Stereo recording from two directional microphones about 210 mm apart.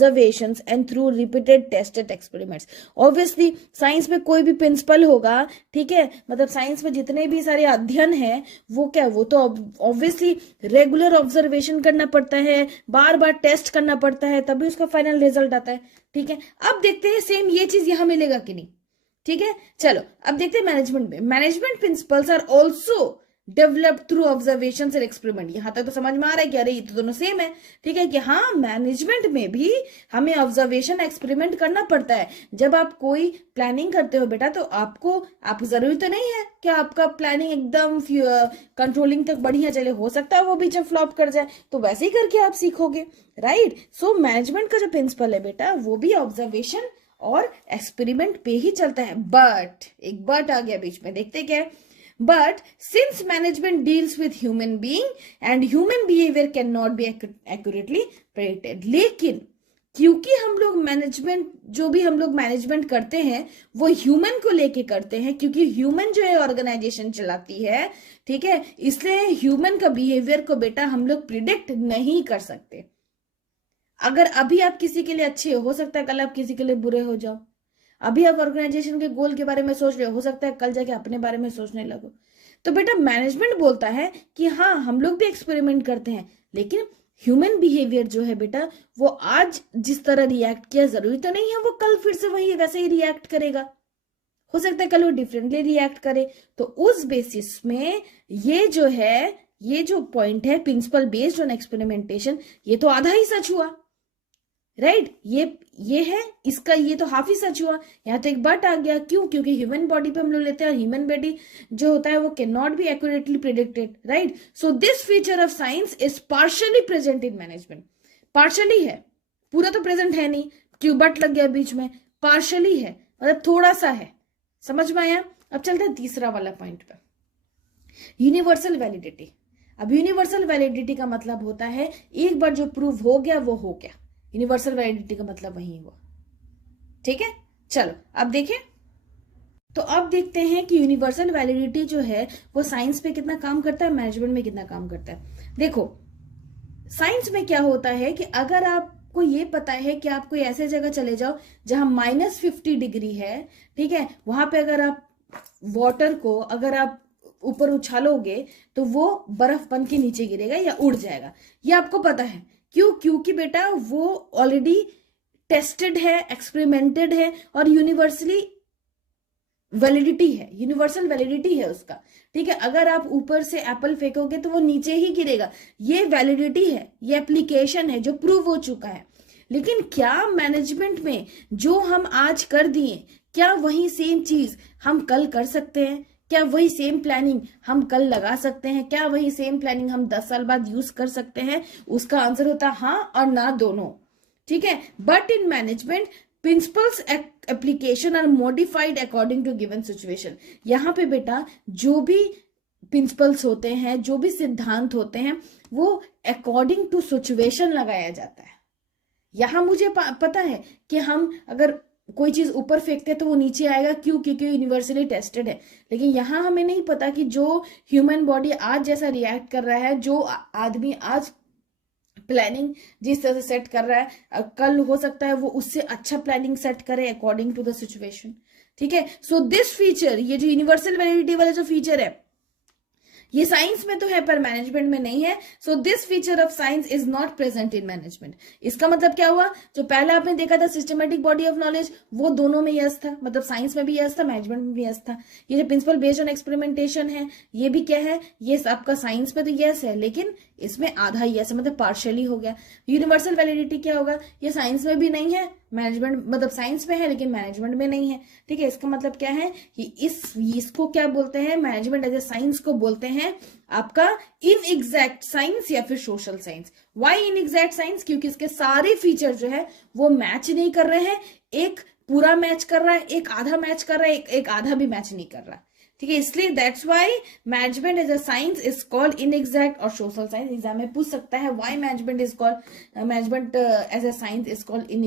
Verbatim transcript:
observations and through repeated tested experiments. Obviously science में कोई भी प्रिंसिपल होगा, ठीक है, मतलब साइंस में जितने भी सारे अध्ययन है वो क्या, वो तो ऑब्वियसली रेगुलर ऑब्जर्वेशन करना पड़ता है, बार बार टेस्ट करना पड़ता है, तभी उसका फाइनल रिजल्ट आता है, ठीक है। अब देखते हैं सेम ये चीज यहां मिलेगा कि नहीं, ठीक है। चलो अब देखते हैं मैनेजमेंट में। Management principles are also developed through observations and experiment. यहां तक तो समझ में आ रहा है कि अरे ये तो दोनों सेम है, ठीक है, कि हाँ मैनेजमेंट में भी हमें ऑब्जर्वेशन एक्सपेरिमेंट करना पड़ता है। जब आप कोई प्लानिंग करते हो बेटा तो आपको आप जरूरी तो नहीं है कि आपका प्लानिंग एकदम कंट्रोलिंग तक बढ़िया चले, हो सकता है वो बीच में फ्लॉप कर जाए, तो वैसे ही करके आप सीखोगे, राइट। सो मैनेजमेंट का जो प्रिंसिपल है बेटा वो भी ऑब्जर्वेशन और एक्सपेरिमेंट पे ही चलता है। बट एक बट आ गया बीच में, देखते क्या है। But since management deals with human being and human behavior cannot be accurately predicted, लेकिन क्योंकि हम लोग मैनेजमेंट जो भी हम लोग मैनेजमेंट करते हैं वो ह्यूमन को लेके करते हैं, क्योंकि ह्यूमन जो है ऑर्गेनाइजेशन चलाती है, ठीक है, इसलिए ह्यूमन का बिहेवियर को बेटा हम लोग प्रिडिक्ट नहीं कर सकते। अगर अभी आप किसी के लिए अच्छे हो सकता है कल आप किसी के लिए बुरे हो जाओ। अभी आप ऑर्गेनाइजेशन के गोल के बारे में सोच रहे हो सकता है कल जाके अपने बारे में सोचने लगो। तो बेटा मैनेजमेंट बोलता है कि हाँ हम लोग भी एक्सपेरिमेंट करते हैं, लेकिन ह्यूमन बिहेवियर जो है बेटा वो आज जिस तरह रिएक्ट किया जरूरी तो नहीं है वो कल फिर से वही वैसे ही रिएक्ट करेगा, हो सकता है कल वो डिफरेंटली रिएक्ट करे। तो उस बेसिस में ये जो है ये जो पॉइंट है प्रिंसिपल बेस्ड ऑन एक्सपेरिमेंटेशन, ये तो आधा ही सच हुआ, राइट right? ये ये है इसका, ये तो हाफ ही सच हुआ। यहाँ तो एक बट आ गया, क्यों? क्योंकि ह्यूमन बॉडी पे हम लोग लेते हैं, ह्यूमन बॉडी जो होता है वो can not be accurately predicted, right. So this feature of science is partially present in management. Partially है, पूरा तो प्रेजेंट है नहीं, क्यों बट लग गया बीच में, पार्शियली है मतलब थोड़ा सा है, समझ में आया। अब चलते हैं तीसरा वाला पॉइंट पे, यूनिवर्सल वैलिडिटी। अब यूनिवर्सल वैलिडिटी का मतलब होता है एक बार जो प्रूव हो गया वो हो गया, यूनिवर्सल वैलिडिटी का मतलब वही हुआ, ठीक है। चलो अब देखें, तो अब देखते हैं कि यूनिवर्सल वैलिडिटी जो है वो साइंस पे कितना काम करता है, मैनेजमेंट में कितना काम करता है। देखो साइंस में क्या होता है कि अगर आपको ये पता है कि आप कोई ऐसे जगह चले जाओ जहां माइनस फिफ्टी डिग्री है, ठीक है, वहां पे अगर आप वाटर को अगर आप ऊपर उछालोगे तो वो बर्फ बन के नीचे गिरेगा या उड़ जाएगा, ये आपको पता है। क्यों? क्योंकि बेटा वो ऑलरेडी टेस्टेड है, एक्सपेरिमेंटेड है और यूनिवर्सली वैलिडिटी है, यूनिवर्सल वैलिडिटी है उसका, ठीक है। अगर आप ऊपर से एप्पल फेंकोगे तो वो नीचे ही गिरेगा, ये वैलिडिटी है, ये एप्लीकेशन है जो प्रूव हो चुका है। लेकिन क्या मैनेजमेंट में जो हम आज कर दिए क्या वही सेम चीज हम कल कर सकते हैं? क्या वही सेम प्लानिंग हम कल लगा सकते हैं? क्या वही सेम प्लानिंग हम दस साल बाद यूज कर सकते हैं? उसका आंसर होता है हाँ और ना दोनों, ठीक है। But in management principles application are modified according to given situation. यहाँ पे बेटा जो भी प्रिंसिपल्स होते हैं, जो भी सिद्धांत होते हैं, वो अकॉर्डिंग टू सिचुएशन लगाया जाता है। यहाँ मुझे पता है कि हम अगर कोई चीज ऊपर फेंकते तो वो नीचे आएगा, क्यों? क्योंकि यूनिवर्सली टेस्टेड है। लेकिन यहाँ हमें नहीं पता कि जो ह्यूमन बॉडी आज जैसा रिएक्ट कर रहा है, जो आदमी आज प्लानिंग जिस तरह से सेट कर रहा है, कल हो सकता है वो उससे अच्छा प्लानिंग सेट करे अकॉर्डिंग टू द सिचुएशन, ठीक है। सो दिस फीचर, ये जो यूनिवर्सल वैलिडिटी वाला जो फीचर है, ये साइंस में तो है पर मैनेजमेंट में नहीं है। So this feature of science is not present in management. इसका मतलब क्या हुआ, जो पहले आपने देखा था सिस्टमेटिक बॉडी ऑफ नॉलेज, वो दोनों में यस था, मतलब साइंस में भी यस था, मैनेजमेंट में भी यस था। ये जो प्रिंसिपल बेस्ड ऑन एक्सपेरिमेंटेशन है, ये भी क्या है, ये आपका साइंस में तो यस है, लेकिन इसमें आधा यस है, मतलब पार्शियली हो गया। यूनिवर्सल वैलिडिटी क्या होगा, ये साइंस में भी नहीं है, मैनेजमेंट मतलब साइंस में है लेकिन मैनेजमेंट में नहीं है, ठीक है। इसका मतलब क्या है कि इस इसको क्या बोलते हैं, मैनेजमेंट एज ए साइंस को बोलते हैं आपका इनएग्जैक्ट साइंस या फिर सोशल साइंस। Why इनएग्जैक्ट science? क्योंकि इसके सारे फीचर जो है वो मैच नहीं कर रहे हैं, एक पूरा मैच कर रहा है, एक आधा मैच कर रहा है, एक, एक आधा भी मैच नहीं कर रहा, ठीक है। इसलिए that's why management as a science is called इनएग्जैक्ट और सोशल साइंस। एग्जाम में पूछ सकता है why management is called management as a science is called in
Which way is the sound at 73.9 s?
40° right (ahead or behind).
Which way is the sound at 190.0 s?
40° right (ahead or behind).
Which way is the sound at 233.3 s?
40° right (ahead or behind).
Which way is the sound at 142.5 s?
45° right (ahead or behind).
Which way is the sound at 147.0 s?
40° right (ahead or behind).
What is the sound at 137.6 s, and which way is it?
A woman's voice, 40° right (ahead or behind).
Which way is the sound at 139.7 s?
40° right (ahead or behind).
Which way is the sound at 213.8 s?
40° right (ahead or behind).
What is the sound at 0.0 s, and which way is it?
A woman's voice, 30° right (ahead or behind).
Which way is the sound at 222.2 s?
40° right (ahead or behind).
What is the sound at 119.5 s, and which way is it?
A woman's voice, 40° right (ahead or behind).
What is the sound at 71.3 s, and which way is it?
A woman's voice, 35° right (ahead or behind).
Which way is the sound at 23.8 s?
40° right (ahead or behind).